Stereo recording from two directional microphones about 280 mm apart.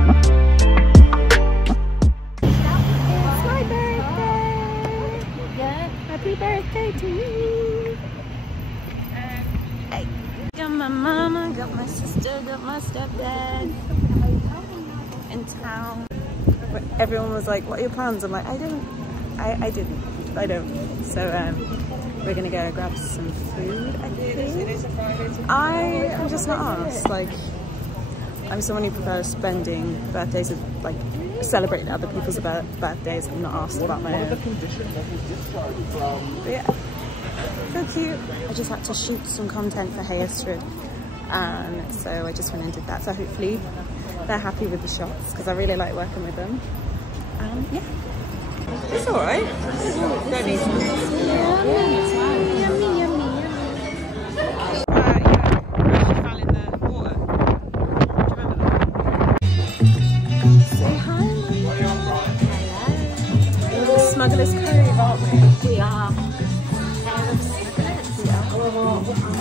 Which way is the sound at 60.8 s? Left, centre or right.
Centre.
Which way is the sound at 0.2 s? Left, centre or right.
Centre.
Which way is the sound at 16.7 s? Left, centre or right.
Centre.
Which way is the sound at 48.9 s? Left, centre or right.
Centre.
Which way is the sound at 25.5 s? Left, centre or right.
Centre.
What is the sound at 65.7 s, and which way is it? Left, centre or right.
Music, centre.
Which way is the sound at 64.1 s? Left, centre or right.
Centre.